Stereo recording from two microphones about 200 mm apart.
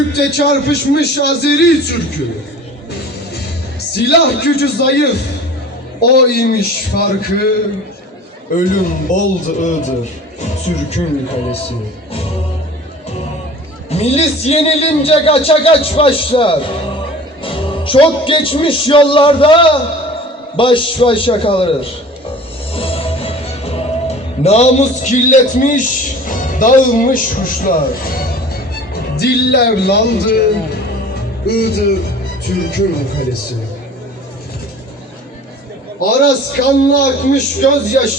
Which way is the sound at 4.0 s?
55° left (ahead or behind).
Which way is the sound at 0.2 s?
55° left (ahead or behind).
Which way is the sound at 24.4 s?
35° left (ahead or behind).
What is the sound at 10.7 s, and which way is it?
A man's voice, 30° left (ahead or behind).